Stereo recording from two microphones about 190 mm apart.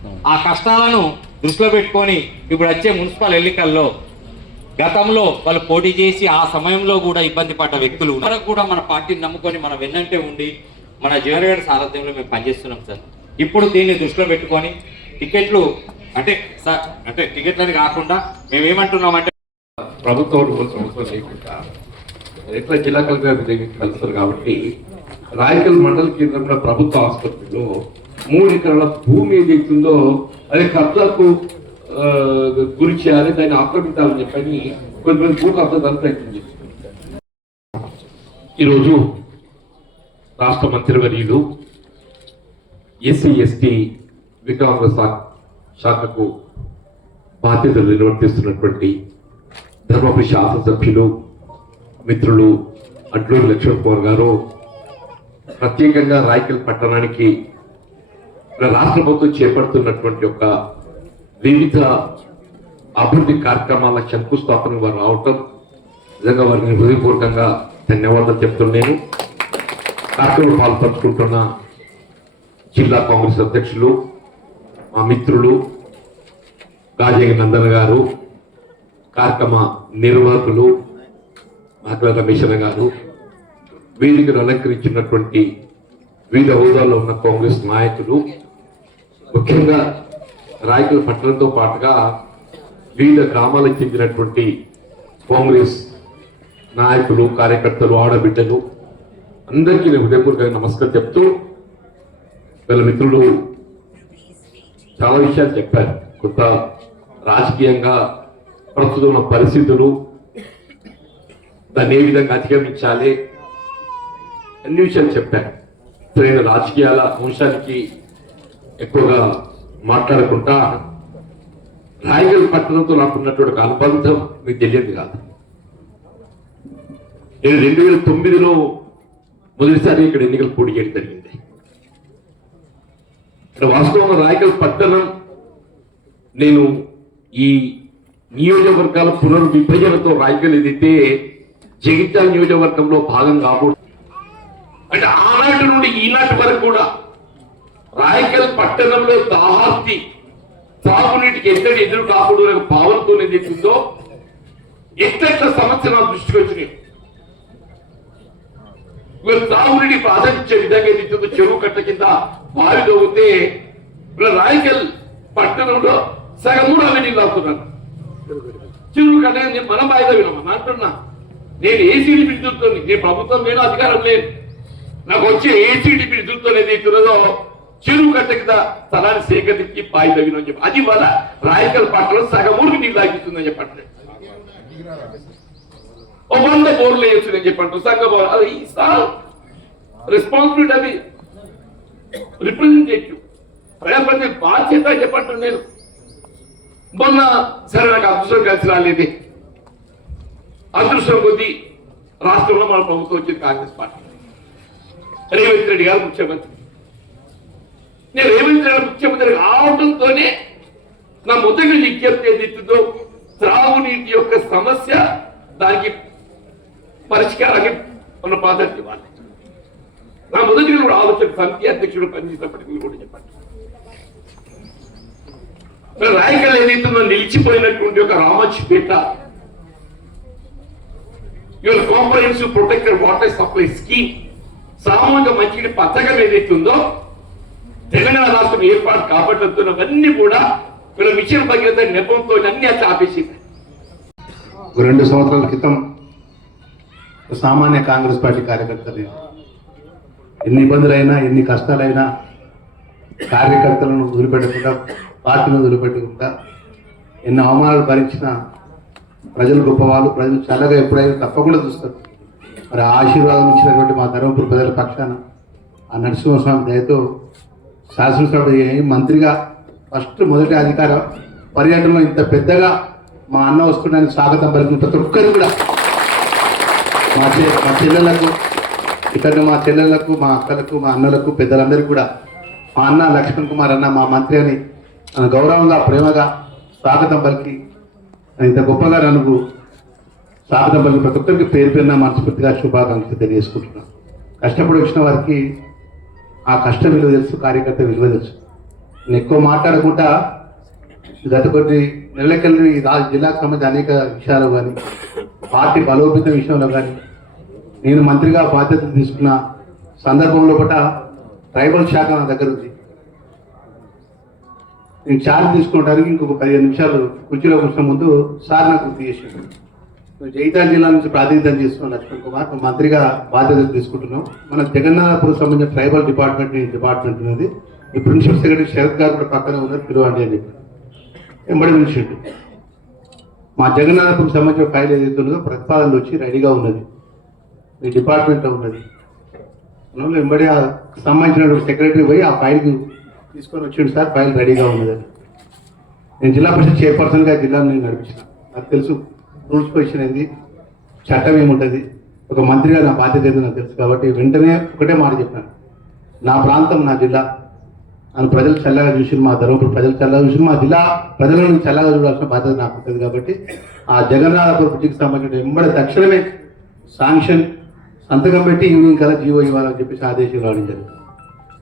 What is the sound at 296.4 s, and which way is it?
A man's voice, 55° right (ahead or behind).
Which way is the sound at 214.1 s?
65° right (ahead or behind).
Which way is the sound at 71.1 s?
70° right (ahead or behind).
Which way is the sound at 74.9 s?
65° right (ahead or behind).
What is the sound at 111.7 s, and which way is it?
Speech, 65° right (ahead or behind).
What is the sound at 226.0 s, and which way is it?
A man's voice, 65° right (ahead or behind).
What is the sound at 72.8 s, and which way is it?
Speech, 70° right (ahead or behind).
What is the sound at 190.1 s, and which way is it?
A man's voice, 70° right (ahead or behind).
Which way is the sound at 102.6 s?
65° right (ahead or behind).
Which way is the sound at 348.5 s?
55° right (ahead or behind).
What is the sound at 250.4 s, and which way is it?
A man's voice, 55° right (ahead or behind).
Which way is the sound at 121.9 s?
65° right (ahead or behind).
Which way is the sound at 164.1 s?
65° right (ahead or behind).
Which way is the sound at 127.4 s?
65° right (ahead or behind).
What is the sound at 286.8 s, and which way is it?
A man's voice, 55° right (ahead or behind).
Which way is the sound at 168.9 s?
65° right (ahead or behind).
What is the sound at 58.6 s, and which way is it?
A man's voice, 65° right (ahead or behind).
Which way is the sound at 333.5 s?
55° right (ahead or behind).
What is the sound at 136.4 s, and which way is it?
A man's voice, 65° right (ahead or behind).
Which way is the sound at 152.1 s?
65° right (ahead or behind).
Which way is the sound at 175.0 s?
85° right.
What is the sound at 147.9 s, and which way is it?
A man's voice, 65° right (ahead or behind).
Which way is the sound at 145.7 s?
65° right (ahead or behind).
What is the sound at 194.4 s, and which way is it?
A man's voice, 65° right (ahead or behind).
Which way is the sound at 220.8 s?
65° right (ahead or behind).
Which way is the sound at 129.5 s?
65° right (ahead or behind).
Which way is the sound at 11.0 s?
50° left (ahead or behind).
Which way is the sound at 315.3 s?
55° right (ahead or behind).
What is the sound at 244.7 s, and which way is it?
A man's voice, 55° right (ahead or behind).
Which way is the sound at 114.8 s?
65° right (ahead or behind).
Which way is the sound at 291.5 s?
55° right (ahead or behind).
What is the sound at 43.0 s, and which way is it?
A man's voice, 65° right (ahead or behind).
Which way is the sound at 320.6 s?
55° right (ahead or behind).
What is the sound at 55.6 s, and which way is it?
A man's voice, 65° right (ahead or behind).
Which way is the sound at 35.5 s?
55° right (ahead or behind).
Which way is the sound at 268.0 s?
55° right (ahead or behind).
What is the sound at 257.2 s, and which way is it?
A man's voice, 55° right (ahead or behind).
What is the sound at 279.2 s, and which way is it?
A man's voice, 55° right (ahead or behind).